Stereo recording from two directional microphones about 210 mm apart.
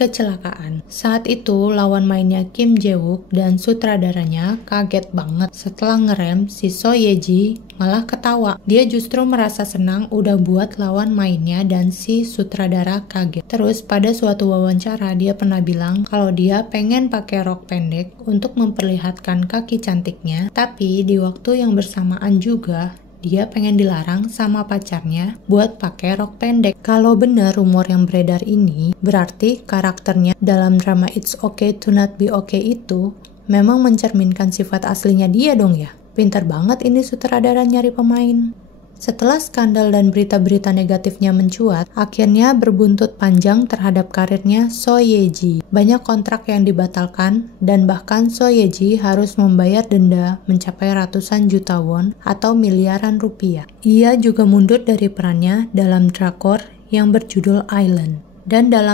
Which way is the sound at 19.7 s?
45° left (ahead or behind).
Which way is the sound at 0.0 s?
45° left (ahead or behind).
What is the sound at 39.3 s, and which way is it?
Speech, 50° left (ahead or behind).